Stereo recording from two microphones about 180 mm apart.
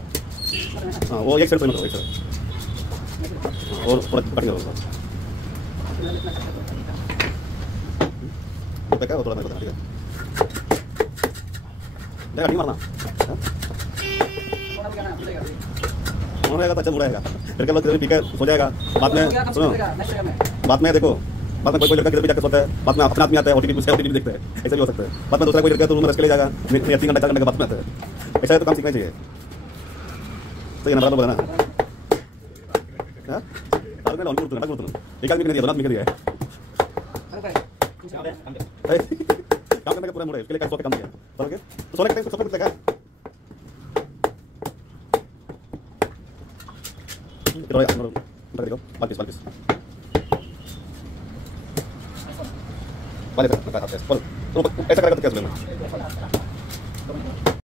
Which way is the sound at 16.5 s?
15° left (ahead or behind).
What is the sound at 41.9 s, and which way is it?
Speech, 15° left (ahead or behind).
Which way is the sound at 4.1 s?
15° left (ahead or behind).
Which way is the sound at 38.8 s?
15° left (ahead or behind).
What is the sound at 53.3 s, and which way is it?
Speech, 5° left (ahead or behind).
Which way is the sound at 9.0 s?
20° left (ahead or behind).